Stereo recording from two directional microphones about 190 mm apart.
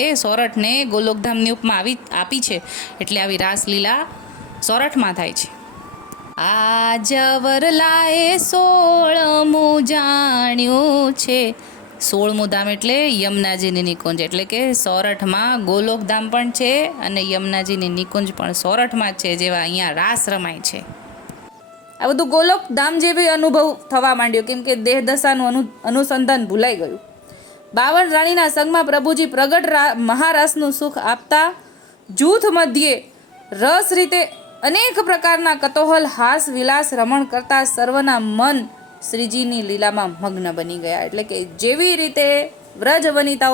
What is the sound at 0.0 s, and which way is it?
Speech, 45° left (ahead or behind).